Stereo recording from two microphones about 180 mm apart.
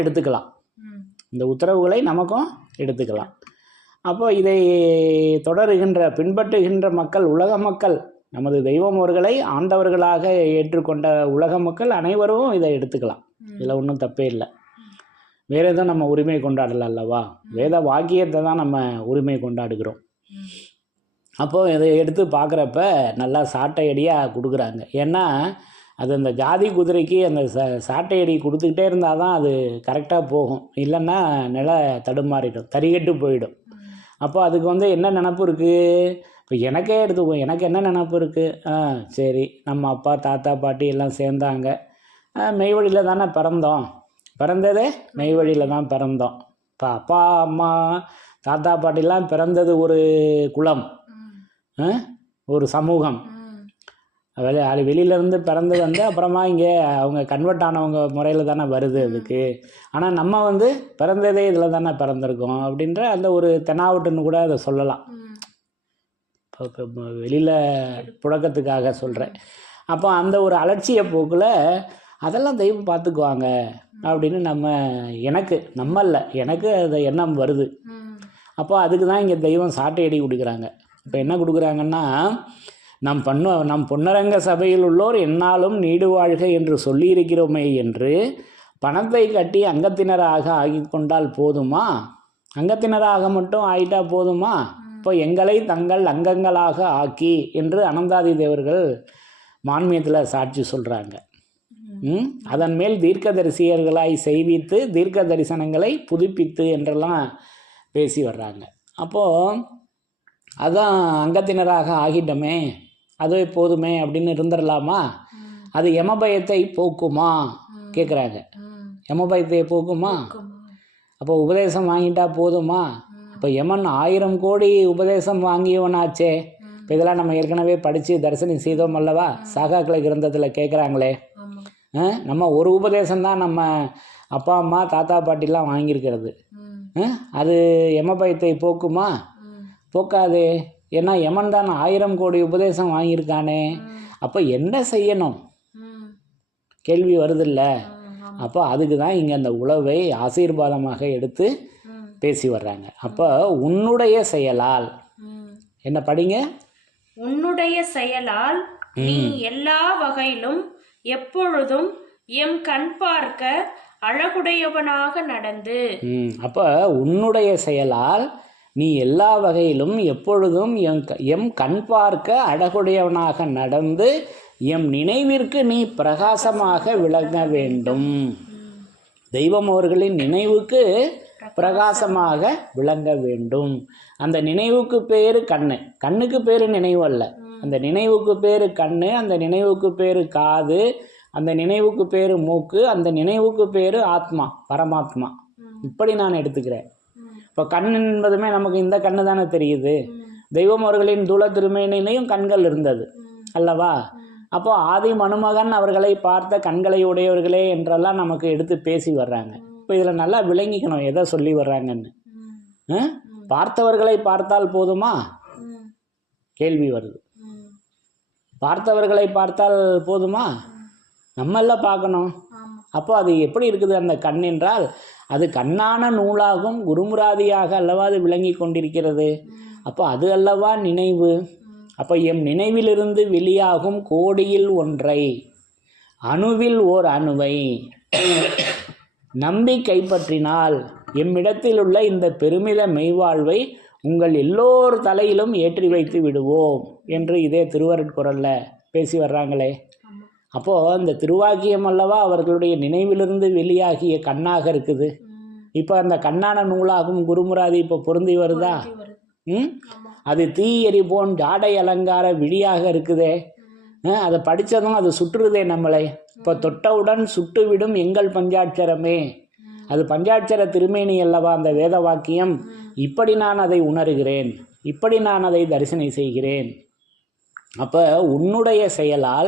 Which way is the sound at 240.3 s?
15° right (ahead or behind).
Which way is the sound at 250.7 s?
15° right (ahead or behind).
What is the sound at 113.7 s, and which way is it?
A man's voice, 55° right (ahead or behind).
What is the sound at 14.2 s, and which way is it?
Speech, 10° right (ahead or behind).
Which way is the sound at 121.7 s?
15° right (ahead or behind).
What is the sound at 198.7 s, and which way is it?
A man's voice, 15° right (ahead or behind).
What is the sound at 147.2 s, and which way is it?
Speech, 15° right (ahead or behind).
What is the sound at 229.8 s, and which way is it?
A man's voice, 15° right (ahead or behind).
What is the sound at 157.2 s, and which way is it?
A woman's voice, 55° left (ahead or behind).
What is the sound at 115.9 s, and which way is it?
A man's voice, 15° right (ahead or behind).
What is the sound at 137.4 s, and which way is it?
Speech, 55° right (ahead or behind).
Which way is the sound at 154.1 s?
15° right (ahead or behind).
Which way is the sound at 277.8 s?
15° right (ahead or behind).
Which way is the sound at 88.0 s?
55° right (ahead or behind).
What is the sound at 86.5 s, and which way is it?
Speech, 15° right (ahead or behind).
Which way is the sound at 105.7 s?
10° right (ahead or behind).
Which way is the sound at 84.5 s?
40° right (ahead or behind).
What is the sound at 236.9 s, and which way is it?
Speech, 20° right (ahead or behind).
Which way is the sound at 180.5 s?
15° right (ahead or behind).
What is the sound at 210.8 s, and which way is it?
Speech, 55° right (ahead or behind).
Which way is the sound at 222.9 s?
15° right (ahead or behind).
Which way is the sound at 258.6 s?
15° right (ahead or behind).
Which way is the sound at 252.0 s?
15° right (ahead or behind).